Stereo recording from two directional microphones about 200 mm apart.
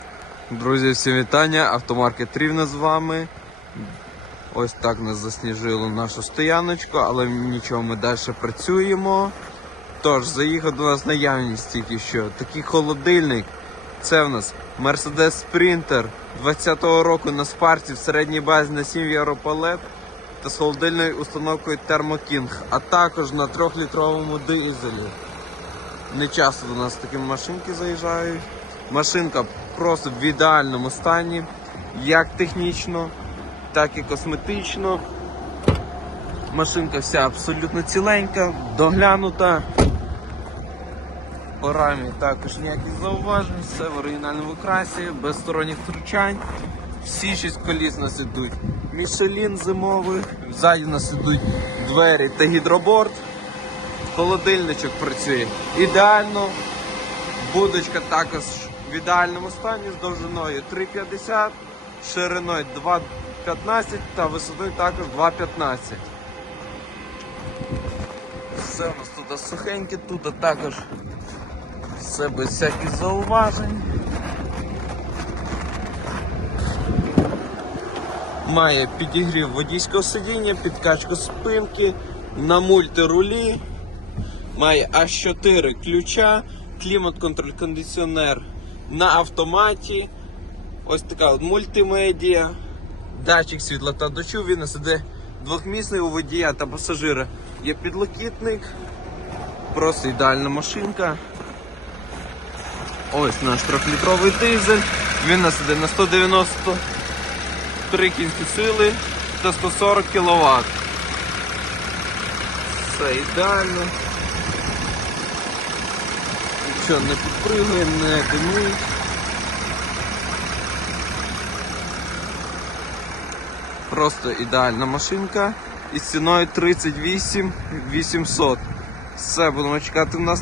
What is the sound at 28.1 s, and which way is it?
Speech, 10° left (ahead or behind).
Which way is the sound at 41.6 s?
Centre (ahead or behind).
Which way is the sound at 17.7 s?
10° left (ahead or behind).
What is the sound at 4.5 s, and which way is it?
A man's voice, 15° left (ahead or behind).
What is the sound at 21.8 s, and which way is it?
Speech, 10° left (ahead or behind).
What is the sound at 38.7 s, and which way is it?
Speech, 20° right (ahead or behind).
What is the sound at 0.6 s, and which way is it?
Speech, 15° left (ahead or behind).